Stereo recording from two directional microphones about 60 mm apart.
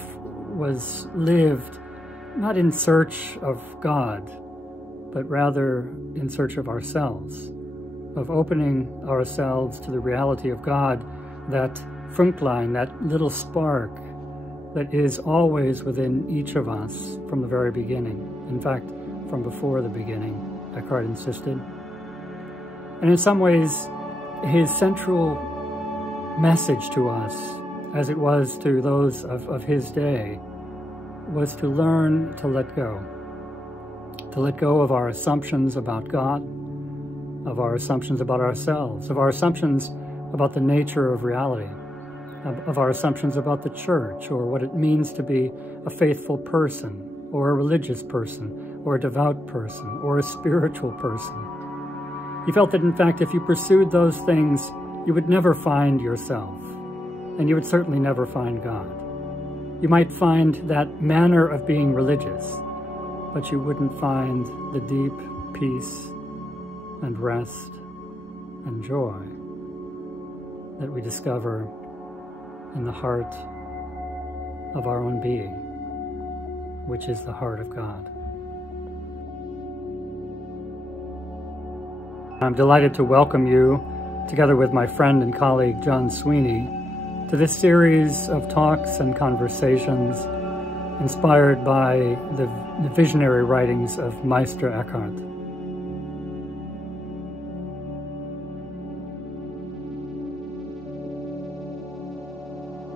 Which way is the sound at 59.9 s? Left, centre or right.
Right.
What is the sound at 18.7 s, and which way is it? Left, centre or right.
Speech, centre.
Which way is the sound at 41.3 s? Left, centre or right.
Right.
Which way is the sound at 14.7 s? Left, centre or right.
Right.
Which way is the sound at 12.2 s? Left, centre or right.
Centre.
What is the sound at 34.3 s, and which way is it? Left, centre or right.
Speech, right.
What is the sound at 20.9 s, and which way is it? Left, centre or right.
Speech, centre.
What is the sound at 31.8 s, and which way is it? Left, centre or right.
Speech, centre.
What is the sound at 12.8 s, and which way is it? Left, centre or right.
Speech, right.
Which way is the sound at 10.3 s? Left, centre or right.
Right.